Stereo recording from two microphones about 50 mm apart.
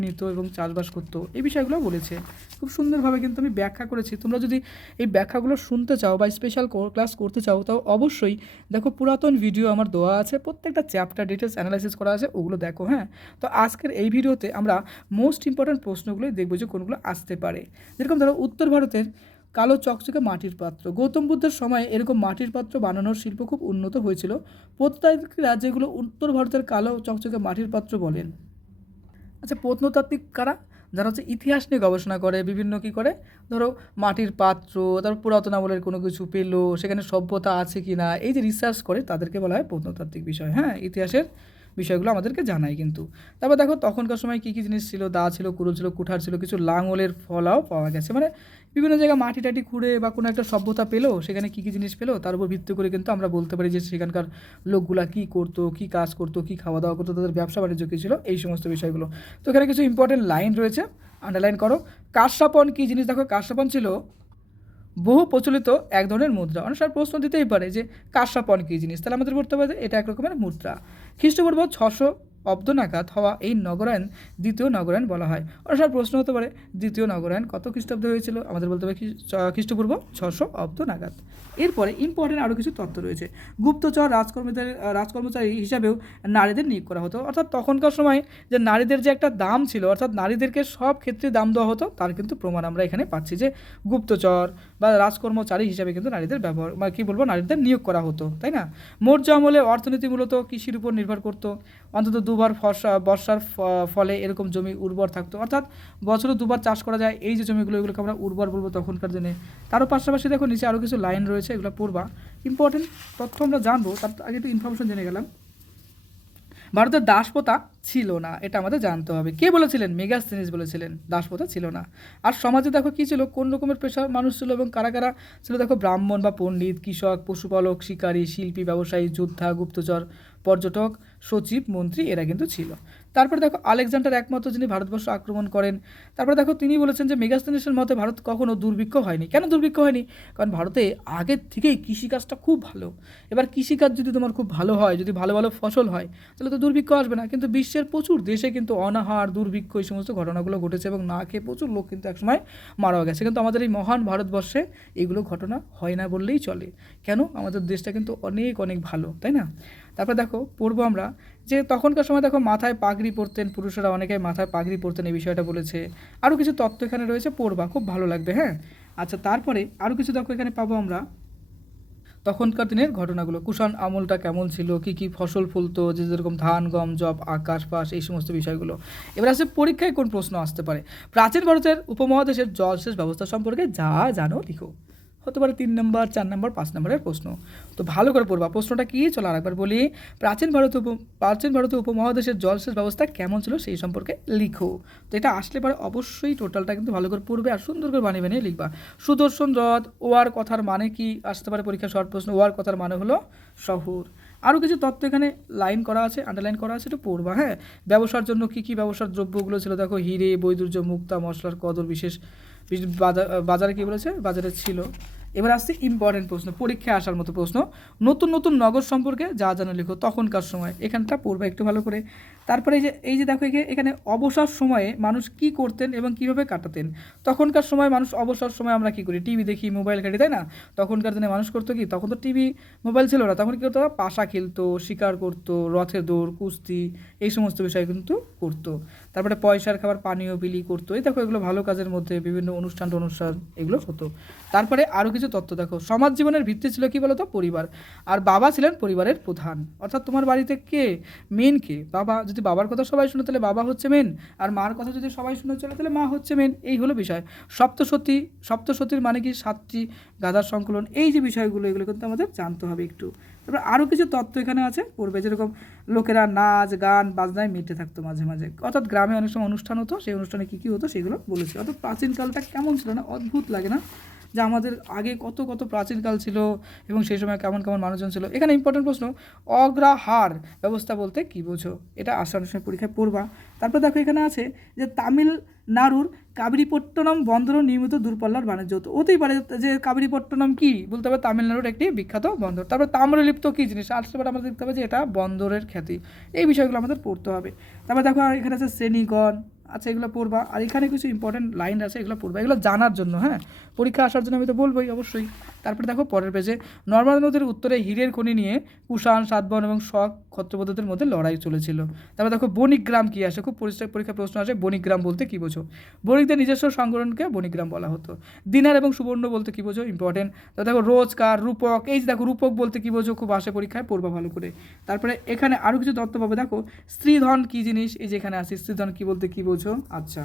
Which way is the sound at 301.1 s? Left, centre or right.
Left.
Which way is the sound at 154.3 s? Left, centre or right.
Left.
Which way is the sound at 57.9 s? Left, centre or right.
Left.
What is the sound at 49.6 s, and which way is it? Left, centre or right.
Speech, right.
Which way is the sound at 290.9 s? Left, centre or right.
Centre.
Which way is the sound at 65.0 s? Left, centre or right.
Centre.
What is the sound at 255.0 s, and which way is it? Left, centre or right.
Speech, right.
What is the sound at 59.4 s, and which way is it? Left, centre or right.
Speech, centre.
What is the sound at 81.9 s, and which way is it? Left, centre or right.
Speech, left.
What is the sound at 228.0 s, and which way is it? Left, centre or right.
Speech, left.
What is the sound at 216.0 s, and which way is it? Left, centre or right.
Speech, left.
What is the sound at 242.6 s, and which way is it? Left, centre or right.
Speech, centre.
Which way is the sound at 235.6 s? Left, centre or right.
Centre.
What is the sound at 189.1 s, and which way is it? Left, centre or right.
Speech, left.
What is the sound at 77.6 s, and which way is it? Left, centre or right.
Speech, left.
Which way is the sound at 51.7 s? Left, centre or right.
Centre.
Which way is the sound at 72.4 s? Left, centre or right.
Centre.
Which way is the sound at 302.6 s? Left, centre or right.
Right.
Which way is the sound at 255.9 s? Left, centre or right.
Right.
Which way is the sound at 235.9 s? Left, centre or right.
Centre.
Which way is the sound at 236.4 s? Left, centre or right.
Left.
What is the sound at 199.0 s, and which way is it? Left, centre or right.
Speech, centre.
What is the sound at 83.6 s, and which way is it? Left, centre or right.
Speech, left.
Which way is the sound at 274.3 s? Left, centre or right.
Left.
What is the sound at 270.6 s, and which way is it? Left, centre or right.
Speech, left.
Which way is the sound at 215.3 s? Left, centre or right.
Left.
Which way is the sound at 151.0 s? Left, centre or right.
Centre.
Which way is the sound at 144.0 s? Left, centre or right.
Right.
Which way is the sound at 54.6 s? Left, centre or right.
Left.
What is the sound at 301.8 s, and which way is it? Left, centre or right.
Speech, centre.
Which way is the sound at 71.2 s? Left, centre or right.
Left.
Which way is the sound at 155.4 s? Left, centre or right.
Left.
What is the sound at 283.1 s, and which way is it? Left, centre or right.
Speech, left.